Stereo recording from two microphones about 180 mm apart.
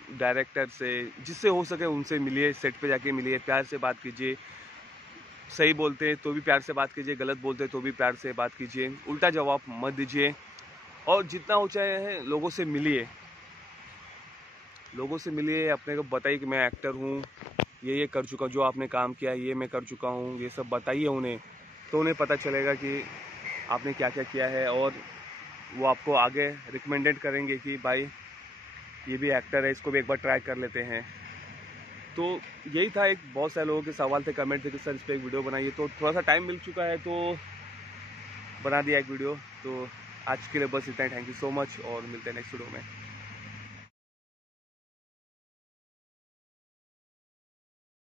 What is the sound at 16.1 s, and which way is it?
Speech, 10° right (ahead or behind).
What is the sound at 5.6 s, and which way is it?
Speech, 15° right (ahead or behind).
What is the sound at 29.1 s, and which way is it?
Speech, 15° right (ahead or behind).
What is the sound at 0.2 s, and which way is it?
Speech, 10° right (ahead or behind).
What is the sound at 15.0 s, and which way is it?
Speech, 15° right (ahead or behind).